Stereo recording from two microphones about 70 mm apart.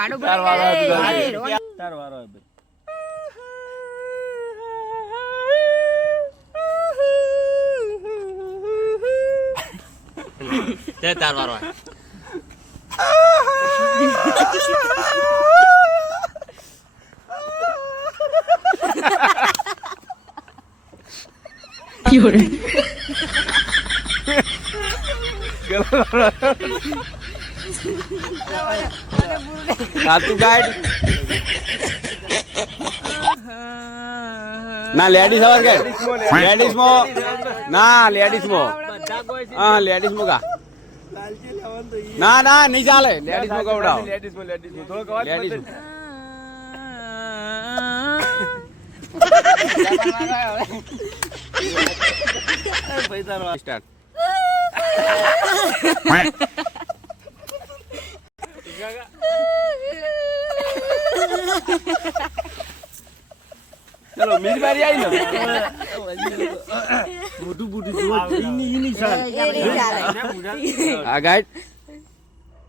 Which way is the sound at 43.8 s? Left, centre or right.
Left.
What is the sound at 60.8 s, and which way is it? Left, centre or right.
Snicker, left.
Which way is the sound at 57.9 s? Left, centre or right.
Left.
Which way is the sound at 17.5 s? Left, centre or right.
Left.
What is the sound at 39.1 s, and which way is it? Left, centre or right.
A man's voice, left.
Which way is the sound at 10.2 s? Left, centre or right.
Left.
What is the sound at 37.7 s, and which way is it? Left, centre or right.
Speech, left.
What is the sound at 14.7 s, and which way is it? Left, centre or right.
Speech, left.